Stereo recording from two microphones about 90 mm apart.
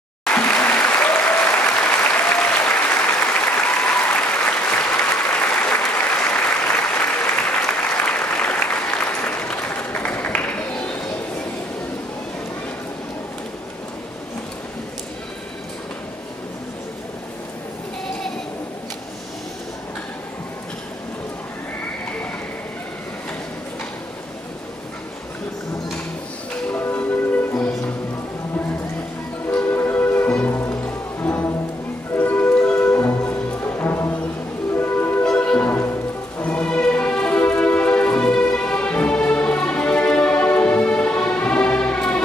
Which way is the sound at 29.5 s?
20° left (ahead or behind).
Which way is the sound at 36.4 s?
15° left (ahead or behind).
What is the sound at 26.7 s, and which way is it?
Music, 20° left (ahead or behind).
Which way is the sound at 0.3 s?
20° left (ahead or behind).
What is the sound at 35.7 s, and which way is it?
Music, 25° left (ahead or behind).